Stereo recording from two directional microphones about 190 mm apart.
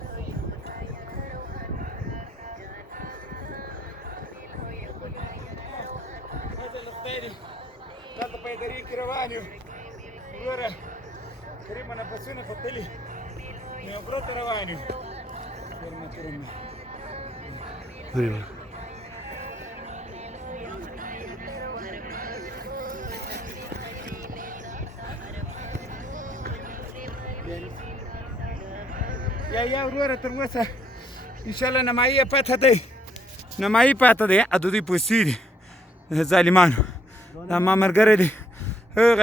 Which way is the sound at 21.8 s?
45° right (ahead or behind).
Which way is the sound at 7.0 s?
30° left (ahead or behind).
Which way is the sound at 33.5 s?
5° left (ahead or behind).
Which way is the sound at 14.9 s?
35° right (ahead or behind).